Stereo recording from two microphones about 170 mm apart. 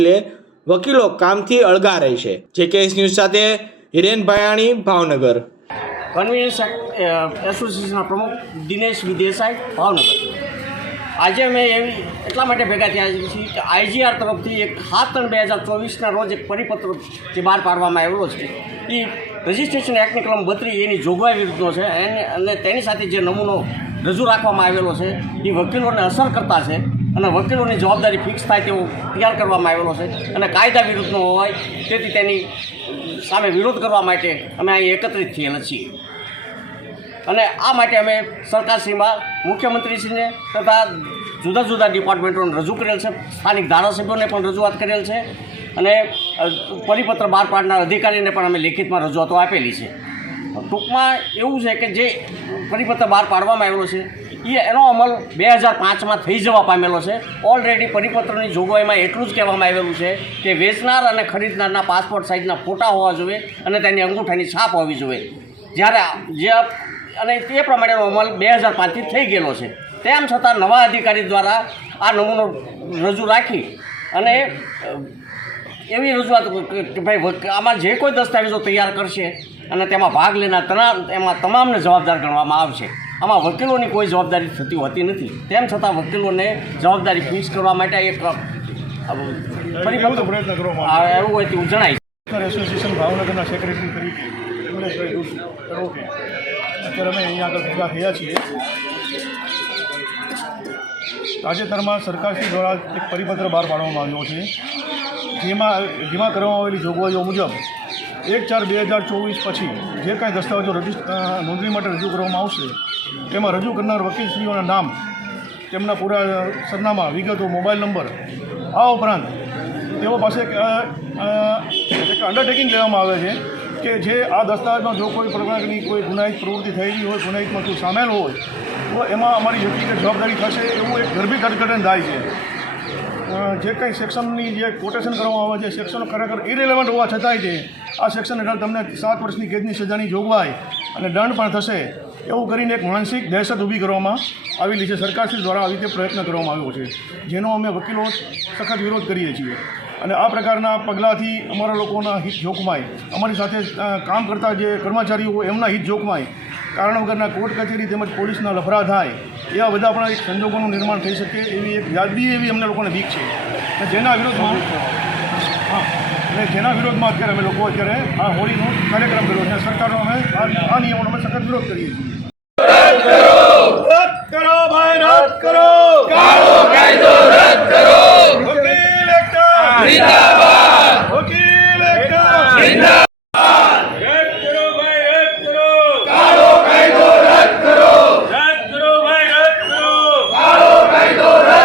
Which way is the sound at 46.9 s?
30° left (ahead or behind).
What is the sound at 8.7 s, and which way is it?
A man's voice, 35° left (ahead or behind).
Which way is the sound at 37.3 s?
30° left (ahead or behind).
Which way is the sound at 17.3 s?
35° left (ahead or behind).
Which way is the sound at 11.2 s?
35° left (ahead or behind).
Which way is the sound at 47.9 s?
30° left (ahead or behind).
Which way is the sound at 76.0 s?
30° left (ahead or behind).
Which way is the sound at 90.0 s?
50° left (ahead or behind).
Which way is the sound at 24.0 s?
35° left (ahead or behind).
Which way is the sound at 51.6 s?
35° left (ahead or behind).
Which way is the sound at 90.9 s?
30° left (ahead or behind).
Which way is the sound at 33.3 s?
35° left (ahead or behind).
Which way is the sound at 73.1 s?
30° left (ahead or behind).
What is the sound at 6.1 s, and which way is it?
A man's voice, 35° left (ahead or behind).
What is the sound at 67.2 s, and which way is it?
Speech, 30° left (ahead or behind).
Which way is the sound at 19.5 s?
35° left (ahead or behind).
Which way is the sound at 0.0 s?
5° right (ahead or behind).